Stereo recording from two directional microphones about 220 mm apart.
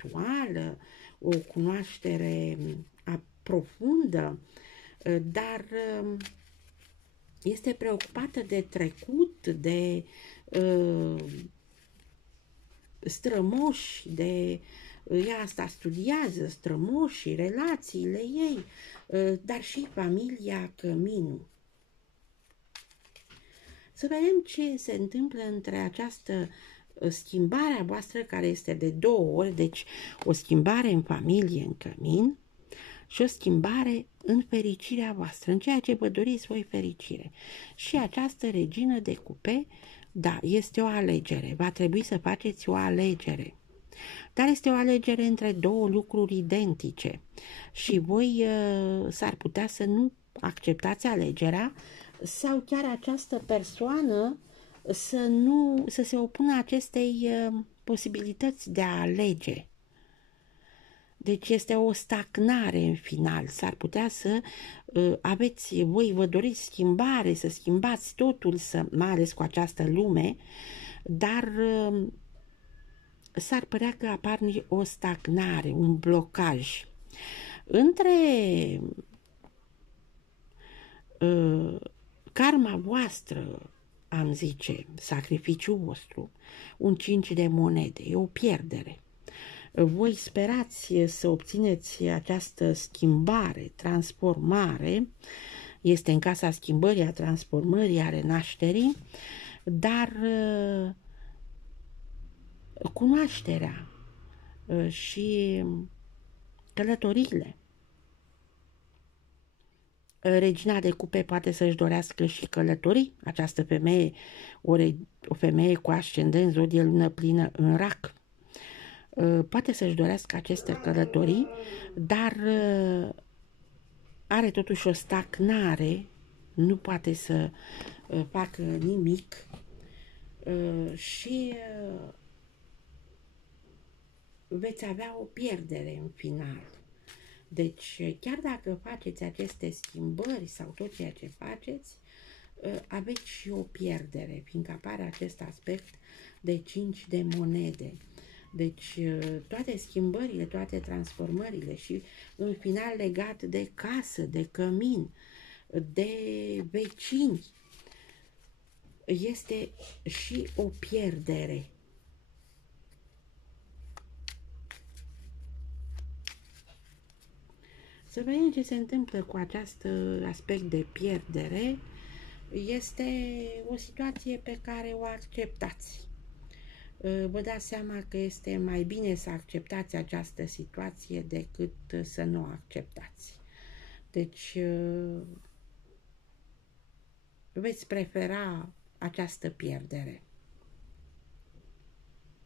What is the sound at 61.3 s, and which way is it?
Speech, 35° left (ahead or behind).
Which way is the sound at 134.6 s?
40° left (ahead or behind).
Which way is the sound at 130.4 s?
40° left (ahead or behind).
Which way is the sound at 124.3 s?
35° left (ahead or behind).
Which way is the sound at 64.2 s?
40° left (ahead or behind).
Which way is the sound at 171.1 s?
40° left (ahead or behind).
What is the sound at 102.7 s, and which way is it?
Speech, 35° left (ahead or behind).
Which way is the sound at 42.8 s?
35° left (ahead or behind).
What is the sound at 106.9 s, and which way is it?
Speech, 35° left (ahead or behind).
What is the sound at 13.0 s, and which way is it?
Speech, 40° left (ahead or behind).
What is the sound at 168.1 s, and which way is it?
Speech, 40° left (ahead or behind).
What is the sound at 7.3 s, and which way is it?
Speech, 40° left (ahead or behind).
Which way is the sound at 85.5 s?
35° left (ahead or behind).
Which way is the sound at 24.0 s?
40° left (ahead or behind).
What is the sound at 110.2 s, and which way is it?
Speech, 35° left (ahead or behind).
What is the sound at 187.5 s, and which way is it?
Speech, 40° left (ahead or behind).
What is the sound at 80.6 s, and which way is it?
Speech, 40° left (ahead or behind).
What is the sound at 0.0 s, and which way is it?
Speech, 40° left (ahead or behind).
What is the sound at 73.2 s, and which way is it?
Speech, 35° left (ahead or behind).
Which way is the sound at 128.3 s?
40° left (ahead or behind).